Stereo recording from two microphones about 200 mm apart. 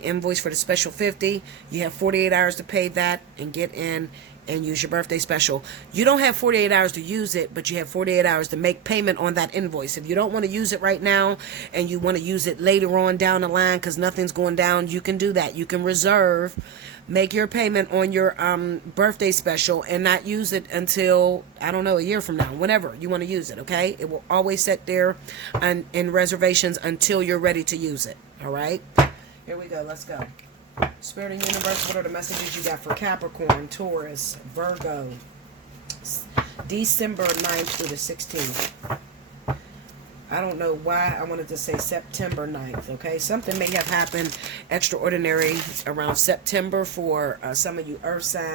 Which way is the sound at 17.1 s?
60° right (ahead or behind).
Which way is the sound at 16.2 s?
55° right (ahead or behind).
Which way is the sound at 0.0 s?
60° right (ahead or behind).